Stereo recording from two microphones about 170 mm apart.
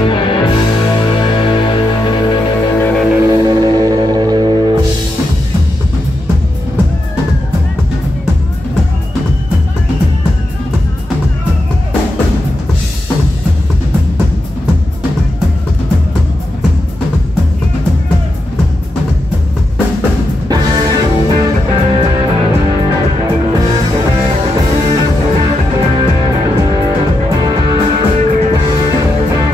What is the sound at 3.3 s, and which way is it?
Music, 20° right (ahead or behind).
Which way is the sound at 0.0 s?
30° left (ahead or behind).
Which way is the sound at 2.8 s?
5° left (ahead or behind).